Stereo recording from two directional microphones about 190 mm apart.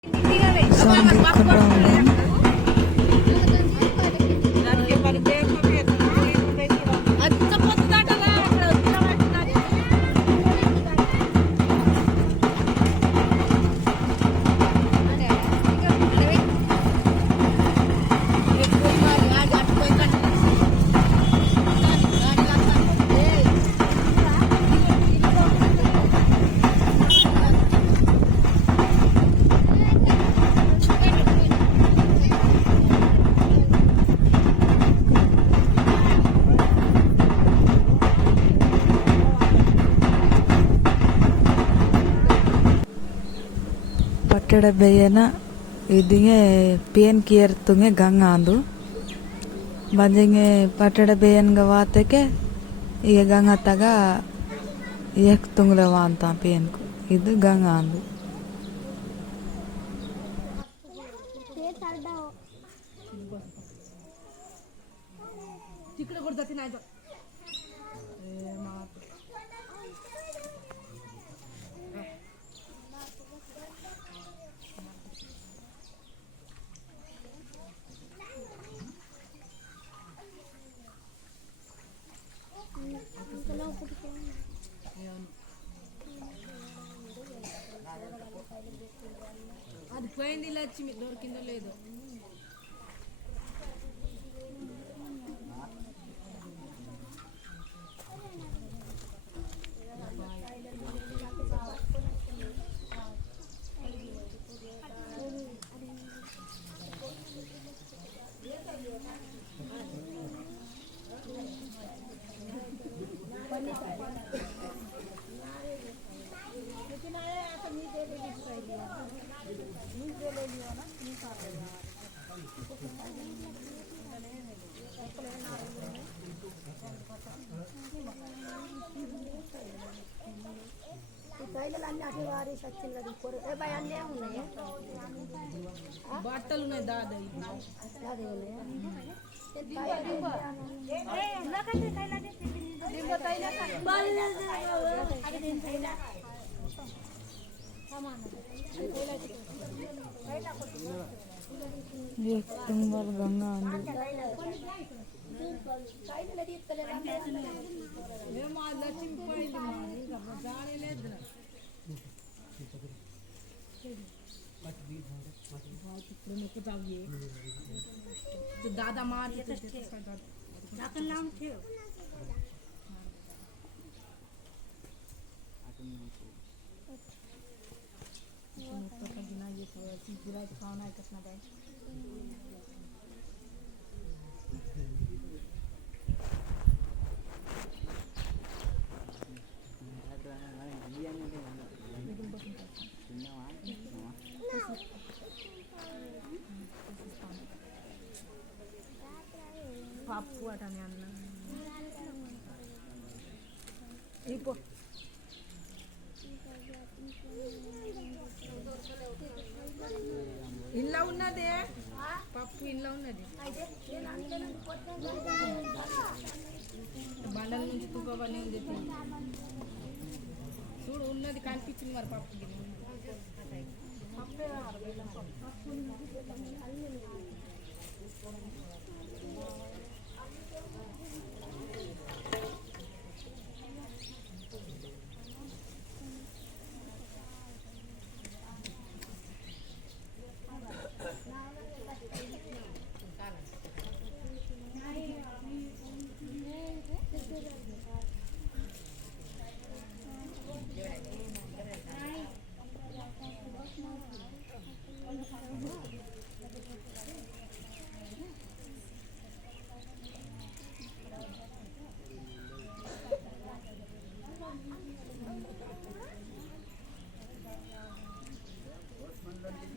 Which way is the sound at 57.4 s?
40° left (ahead or behind).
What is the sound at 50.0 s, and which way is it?
Speech, 45° left (ahead or behind).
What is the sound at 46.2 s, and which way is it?
Speech, 45° left (ahead or behind).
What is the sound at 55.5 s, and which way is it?
Speech, 40° left (ahead or behind).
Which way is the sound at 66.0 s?
50° left (ahead or behind).